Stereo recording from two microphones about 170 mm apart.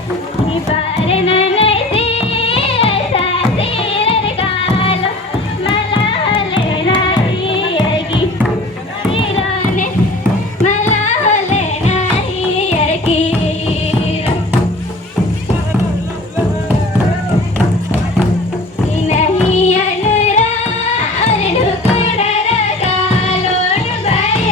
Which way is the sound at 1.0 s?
35° left (ahead or behind).